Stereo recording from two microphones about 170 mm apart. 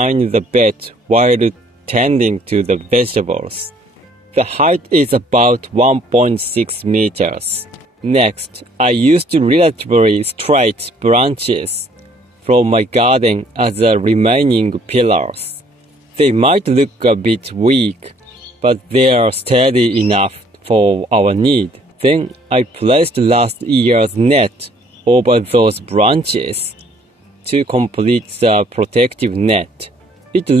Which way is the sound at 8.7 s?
35° right (ahead or behind).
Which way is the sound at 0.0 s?
40° right (ahead or behind).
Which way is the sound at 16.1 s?
35° right (ahead or behind).